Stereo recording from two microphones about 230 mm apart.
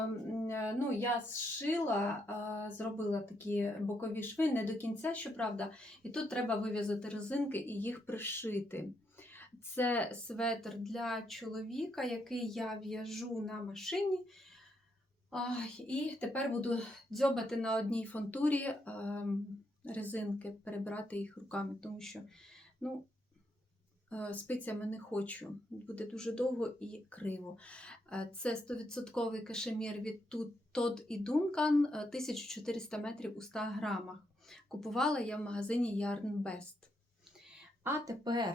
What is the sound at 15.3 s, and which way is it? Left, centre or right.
Speech, centre.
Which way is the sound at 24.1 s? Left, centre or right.
Centre.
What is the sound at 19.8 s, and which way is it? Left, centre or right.
Speech, centre.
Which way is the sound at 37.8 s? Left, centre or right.
Centre.